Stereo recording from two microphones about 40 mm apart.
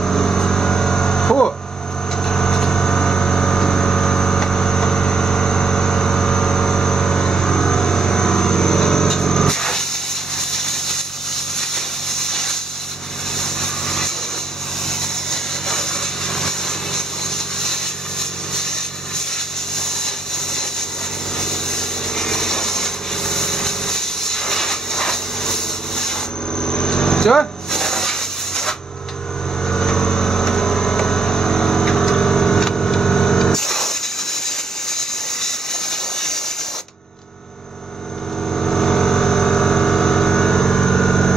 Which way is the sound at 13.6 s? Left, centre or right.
Centre.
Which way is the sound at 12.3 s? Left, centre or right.
Centre.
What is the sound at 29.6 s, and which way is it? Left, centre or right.
Vehicle, centre.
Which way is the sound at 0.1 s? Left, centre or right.
Centre.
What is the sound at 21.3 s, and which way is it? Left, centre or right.
Vehicle, centre.